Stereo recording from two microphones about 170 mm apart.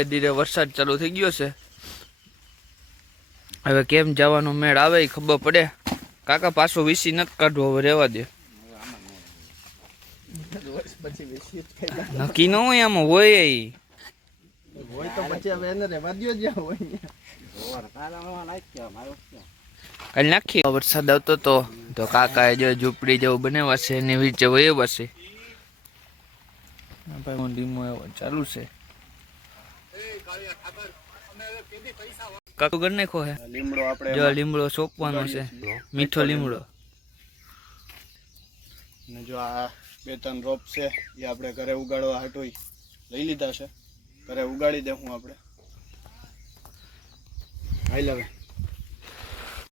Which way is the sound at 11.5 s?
25° left (ahead or behind).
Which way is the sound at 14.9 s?
40° left (ahead or behind).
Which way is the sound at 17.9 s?
25° left (ahead or behind).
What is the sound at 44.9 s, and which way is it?
Speech, 25° right (ahead or behind).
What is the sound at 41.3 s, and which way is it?
Speech, 35° right (ahead or behind).